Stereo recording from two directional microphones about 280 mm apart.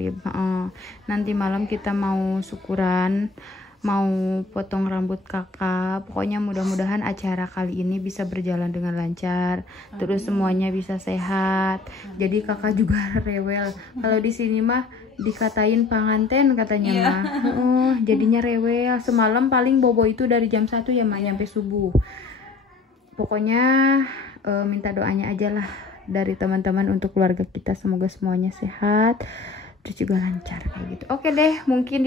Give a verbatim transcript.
Uh, nanti malam kita mau syukuran, mau potong rambut kakak. Pokoknya mudah-mudahan acara kali ini bisa berjalan dengan lancar. Amin. Terus semuanya bisa sehat. Amin. Jadi kakak juga rewel. Kalau di sini mah dikatain panganten katanya yeah. mah. Uh, jadinya rewel. Semalam paling bobo itu dari jam satu ya mah sampai subuh. Pokoknya uh, minta doanya aja lah dari teman-teman untuk keluarga kita, semoga semuanya sehat terus juga lancar kayak gitu. Oke deh, mungkin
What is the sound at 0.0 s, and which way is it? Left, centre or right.
A woman's voice, centre.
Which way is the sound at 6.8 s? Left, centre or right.
Centre.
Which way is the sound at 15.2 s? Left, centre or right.
Centre.